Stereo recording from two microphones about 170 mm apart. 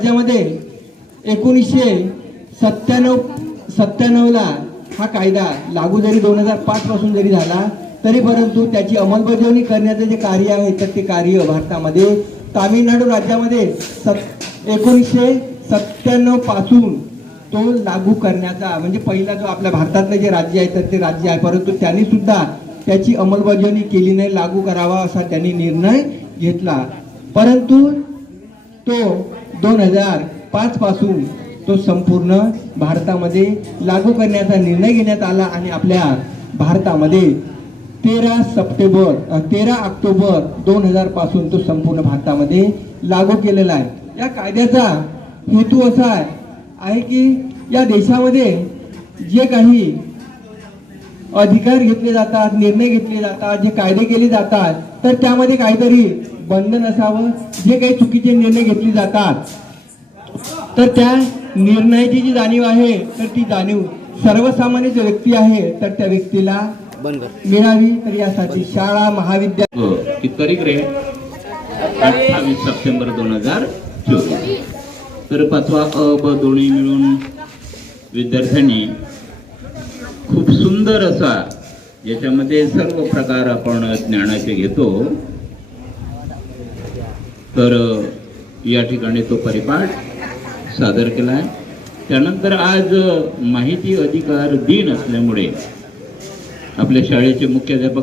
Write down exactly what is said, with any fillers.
राज्यामध्ये एकोणीसशे सत्त्याण्णव सत्त्याण्णवला हा कायदा लागू जरी दोन हजार पाच पासून जरी झाला तरी परंतु त्याची अंमलबजावणी करण्याचे जे कार्य आहे तर ते कार्य भारतामध्ये तामिळनाडू राज्यामध्ये सत् एकोणीसशे सत्त्याण्णव पासून तो लागू करण्याचा म्हणजे पहिला जो आपल्या भारतातले जे राज्य आहे तर ते राज्य आहे परंतु त्यांनी सुद्धा त्याची अंमलबजावणी केली नाही, लागू करावा असा त्यांनी निर्णय घेतला. परंतु तो दोन हजार पाच पासून तो संपूर्ण भारतामध्ये लागू करण्याचा निर्णय घेण्यात आला आणि आपल्या भारतामध्ये तेरा सप्टेंबर तेरा ऑक्टोबर दोन हजार पासून तो संपूर्ण भारतामध्ये लागू केलेला आहे. या कायद्याचा हेतू असा आहे की या देशामध्ये जे काही अधिकार घेतले जातात, निर्णय घेतले जातात, जे कायदे केले जातात तर त्यामध्ये काहीतरी बंधन असावं. जे काही चुकीचे निर्णय घेतले जातात तर त्या निर्णयाची जी जाणीव आहे तर ती जाणीव सर्वसामान्य जो व्यक्ती आहे तर त्या व्यक्तीला मिळावी. तर यासाठी शाळा महाविद्यालय की तारीख रे अठ्ठावीस सप्टेंबर दोन हजार चोवीस. तर पाचवा अ ब दोन्ही मिळून विद्यार्थ्यांनी खूप सुंदर असा याच्यामध्ये सर्व प्रकार आपण ज्ञानाचे घेतो तर या ठिकाणी तो परिपाठ सादर केला आहे. त्यानंतर आज माहिती अधिकार दिन असल्यामुळे आपल्या शाळेचे मुख्याध्यापक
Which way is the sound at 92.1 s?
35° right (ahead or behind).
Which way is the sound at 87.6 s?
35° right (ahead or behind).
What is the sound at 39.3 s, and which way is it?
A man's voice, 20° right (ahead or behind).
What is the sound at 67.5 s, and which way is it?
A man's voice, 15° right (ahead or behind).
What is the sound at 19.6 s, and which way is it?
A man's voice, 20° right (ahead or behind).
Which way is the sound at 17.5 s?
20° right (ahead or behind).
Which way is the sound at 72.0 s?
30° right (ahead or behind).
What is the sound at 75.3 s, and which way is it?
A man's voice, 35° right (ahead or behind).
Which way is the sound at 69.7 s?
35° right (ahead or behind).